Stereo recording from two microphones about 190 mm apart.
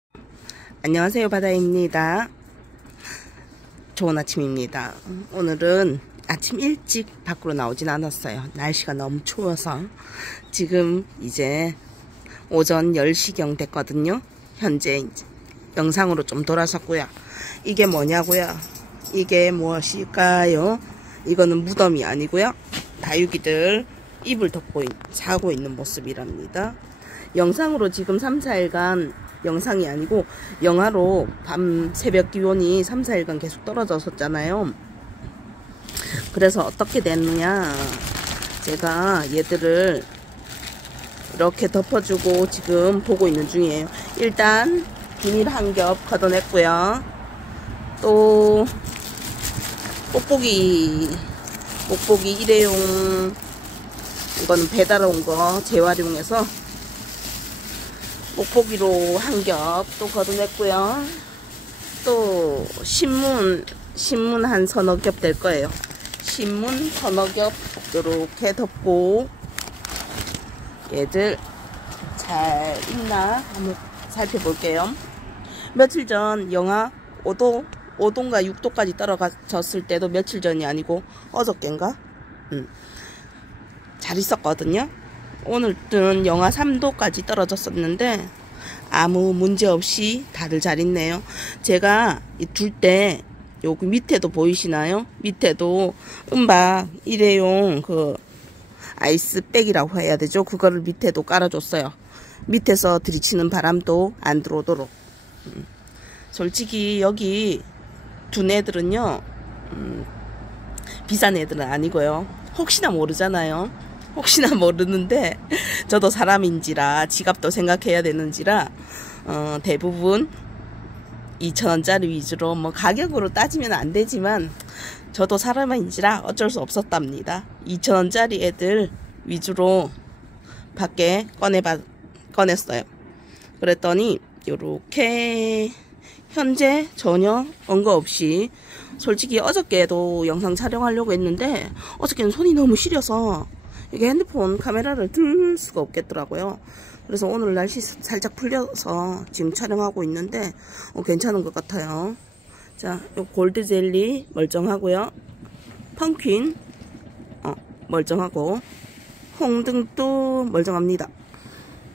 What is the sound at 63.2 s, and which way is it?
Speech, 10° right (ahead or behind).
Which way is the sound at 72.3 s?
10° left (ahead or behind).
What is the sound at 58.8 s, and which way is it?
Speech, 10° right (ahead or behind).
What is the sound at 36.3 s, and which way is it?
Speech, 5° right (ahead or behind).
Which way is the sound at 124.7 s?
Centre (ahead or behind).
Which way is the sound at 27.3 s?
5° right (ahead or behind).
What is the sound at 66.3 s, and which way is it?
Speech, 10° left (ahead or behind).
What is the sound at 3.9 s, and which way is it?
Speech, centre (ahead or behind).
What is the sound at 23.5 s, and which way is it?
Speech, 15° right (ahead or behind).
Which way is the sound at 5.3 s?
20° right (ahead or behind).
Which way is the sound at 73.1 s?
25° left (ahead or behind).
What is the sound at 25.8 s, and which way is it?
Speech, 50° right (ahead or behind).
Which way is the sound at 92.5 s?
5° right (ahead or behind).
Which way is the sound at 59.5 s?
10° left (ahead or behind).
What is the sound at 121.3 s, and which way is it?
Speech, 5° left (ahead or behind).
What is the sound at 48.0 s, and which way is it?
Speech, 10° left (ahead or behind).